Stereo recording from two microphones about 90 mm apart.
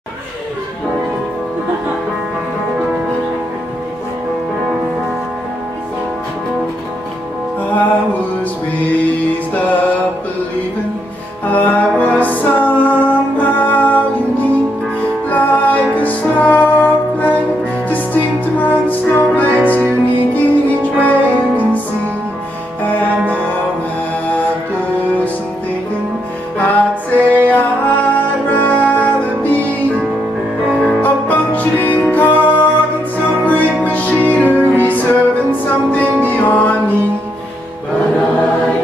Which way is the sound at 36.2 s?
20° left (ahead or behind).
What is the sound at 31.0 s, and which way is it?
Music, 20° left (ahead or behind).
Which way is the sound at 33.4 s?
20° left (ahead or behind).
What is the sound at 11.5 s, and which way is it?
Music, 20° left (ahead or behind).